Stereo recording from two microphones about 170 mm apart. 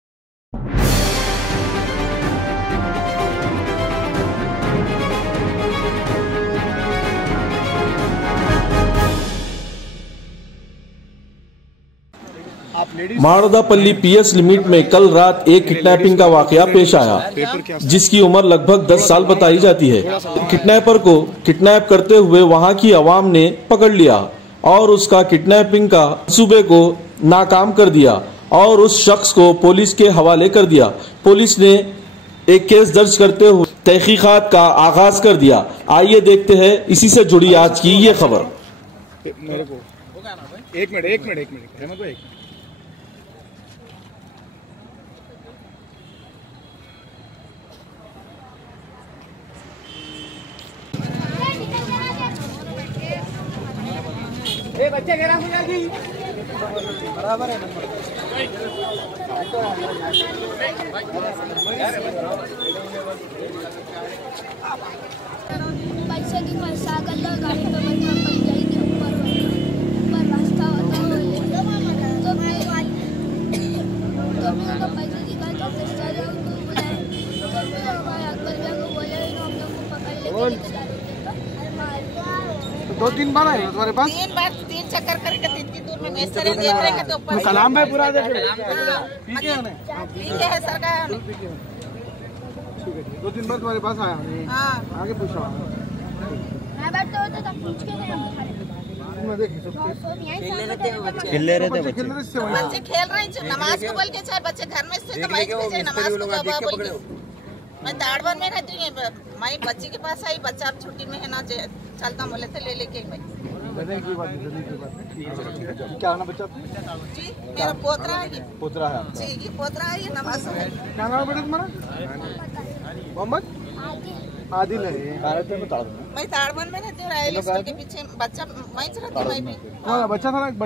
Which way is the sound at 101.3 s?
45° left (ahead or behind).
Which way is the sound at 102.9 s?
5° left (ahead or behind).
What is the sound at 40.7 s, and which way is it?
Speech, 65° left (ahead or behind).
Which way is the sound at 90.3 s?
10° left (ahead or behind).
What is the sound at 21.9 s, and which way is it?
A man's voice, 35° left (ahead or behind).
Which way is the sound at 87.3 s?
40° left (ahead or behind).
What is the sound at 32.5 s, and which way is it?
A man's voice, 45° left (ahead or behind).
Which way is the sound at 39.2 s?
50° left (ahead or behind).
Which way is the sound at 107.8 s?
Centre (ahead or behind).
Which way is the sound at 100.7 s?
25° right (ahead or behind).